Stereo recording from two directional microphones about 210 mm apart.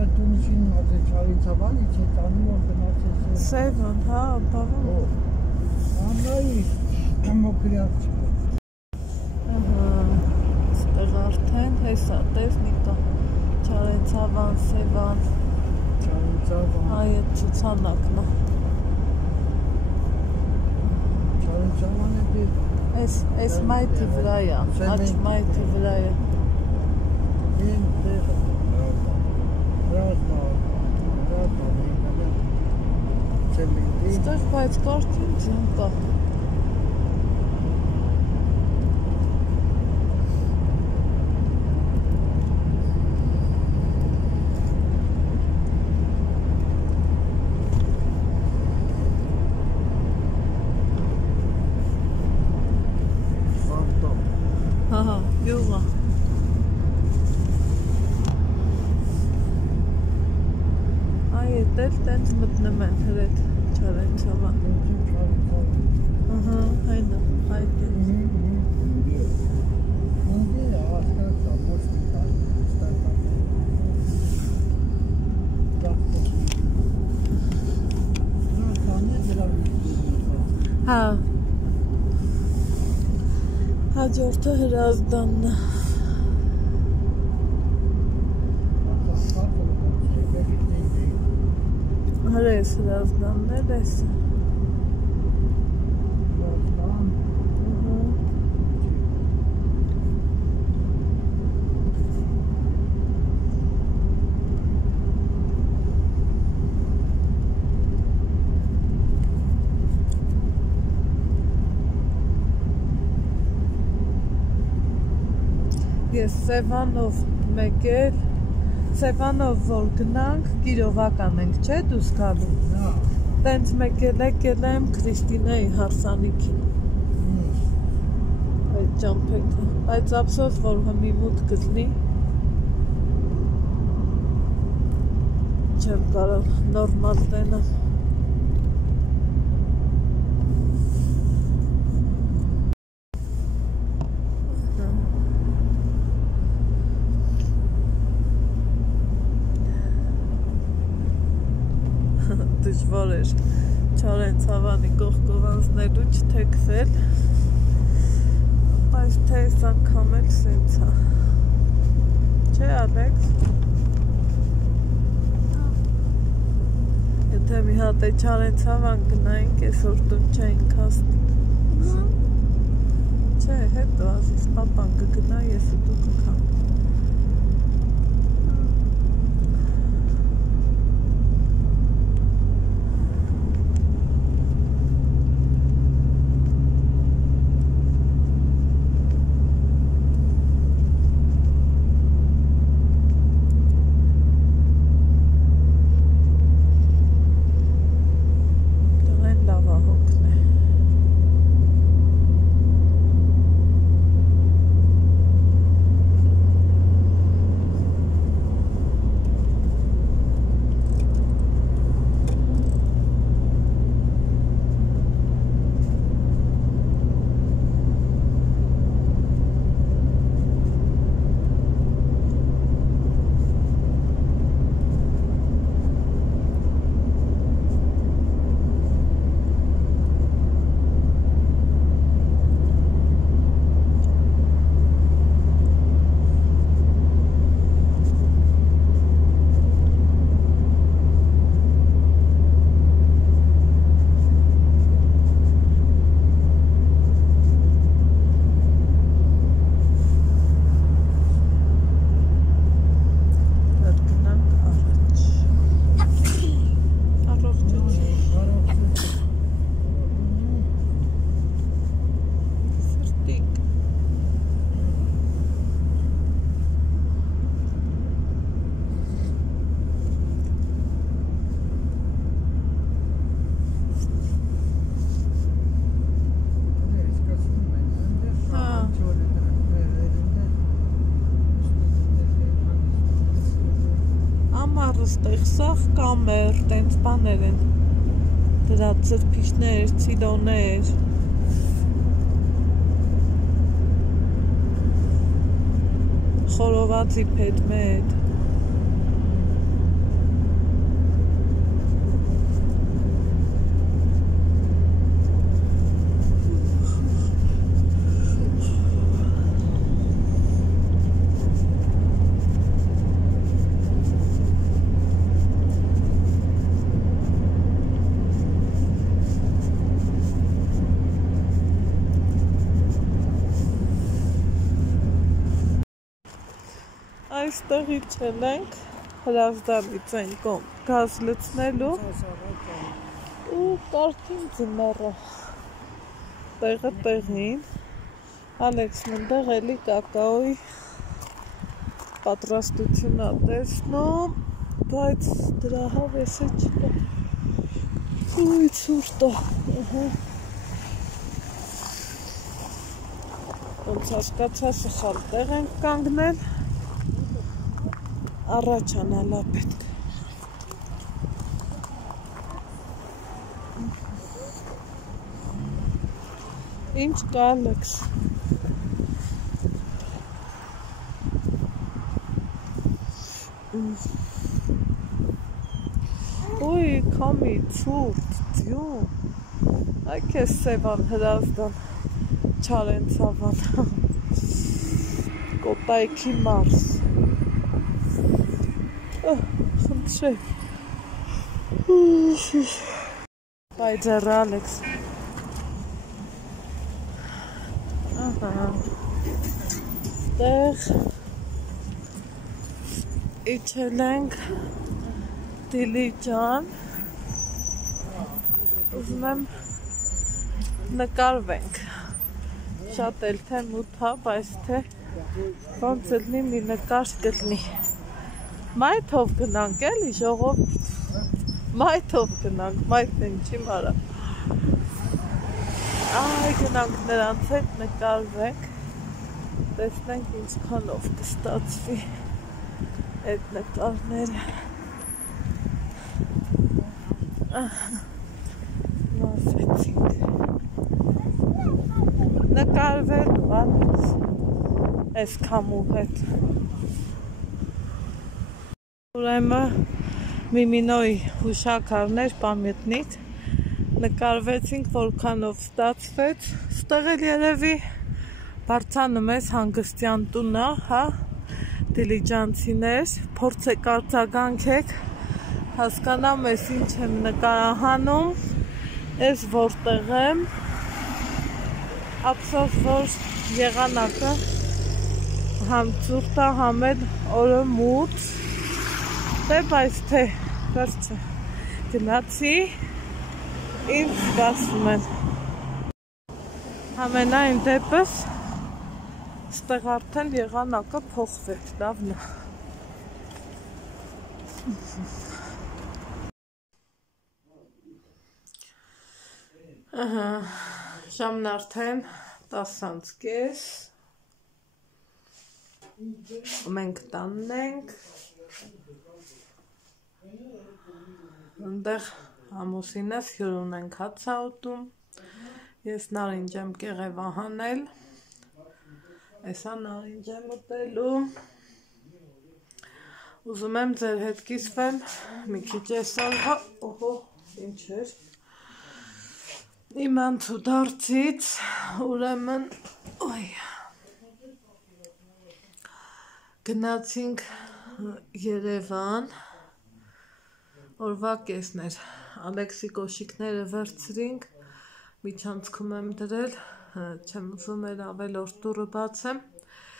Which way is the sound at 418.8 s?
5° right (ahead or behind).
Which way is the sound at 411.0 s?
Centre (ahead or behind).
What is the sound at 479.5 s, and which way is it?
Speech, 10° right (ahead or behind).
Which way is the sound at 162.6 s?
5° left (ahead or behind).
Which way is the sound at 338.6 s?
20° left (ahead or behind).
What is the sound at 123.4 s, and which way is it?
Speech, 10° left (ahead or behind).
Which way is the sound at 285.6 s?
30° right (ahead or behind).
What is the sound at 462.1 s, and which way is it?
Speech, 10° right (ahead or behind).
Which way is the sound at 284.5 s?
25° right (ahead or behind).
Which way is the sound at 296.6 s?
30° right (ahead or behind).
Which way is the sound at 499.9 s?
5° left (ahead or behind).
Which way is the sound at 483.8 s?
10° right (ahead or behind).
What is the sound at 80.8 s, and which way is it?
Speech, 10° left (ahead or behind).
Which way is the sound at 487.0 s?
5° right (ahead or behind).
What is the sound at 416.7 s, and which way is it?
Speech, centre (ahead or behind).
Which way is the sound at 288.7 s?
30° right (ahead or behind).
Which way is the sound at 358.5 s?
20° left (ahead or behind).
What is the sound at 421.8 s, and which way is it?
Speech, centre (ahead or behind).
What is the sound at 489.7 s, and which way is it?
Speech, 5° left (ahead or behind).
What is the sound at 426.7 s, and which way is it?
Speech, 5° left (ahead or behind).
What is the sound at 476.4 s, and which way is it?
Speech, centre (ahead or behind).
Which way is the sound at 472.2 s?
10° right (ahead or behind).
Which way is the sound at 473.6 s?
5° right (ahead or behind).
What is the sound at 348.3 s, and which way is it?
Speech, 25° left (ahead or behind).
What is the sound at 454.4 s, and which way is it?
Speech, 5° right (ahead or behind).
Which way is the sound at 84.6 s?
20° left (ahead or behind).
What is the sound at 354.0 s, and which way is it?
Speech, 25° left (ahead or behind).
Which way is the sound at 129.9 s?
20° left (ahead or behind).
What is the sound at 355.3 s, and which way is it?
Speech, 15° left (ahead or behind).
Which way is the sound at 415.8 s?
10° right (ahead or behind).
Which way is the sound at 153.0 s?
Centre (ahead or behind).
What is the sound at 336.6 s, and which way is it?
Speech, 10° left (ahead or behind).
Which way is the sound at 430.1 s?
5° right (ahead or behind).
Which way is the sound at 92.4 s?
10° left (ahead or behind).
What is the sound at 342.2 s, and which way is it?
Speech, 20° left (ahead or behind).